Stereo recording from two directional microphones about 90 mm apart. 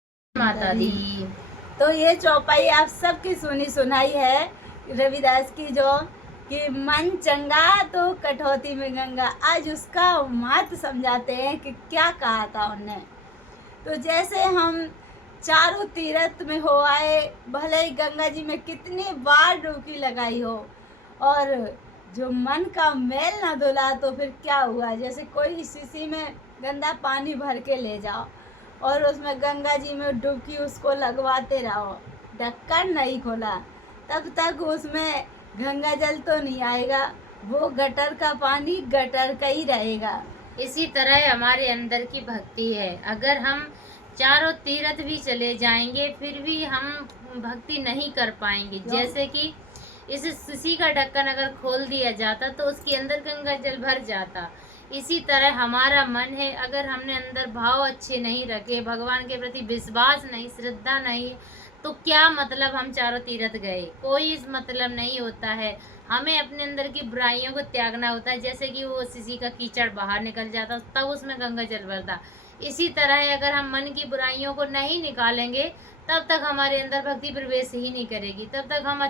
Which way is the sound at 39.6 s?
30° left (ahead or behind).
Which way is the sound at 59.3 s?
25° right (ahead or behind).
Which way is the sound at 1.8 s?
30° left (ahead or behind).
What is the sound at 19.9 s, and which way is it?
A woman's voice, 35° left (ahead or behind).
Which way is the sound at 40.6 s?
35° right (ahead or behind).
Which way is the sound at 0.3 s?
30° right (ahead or behind).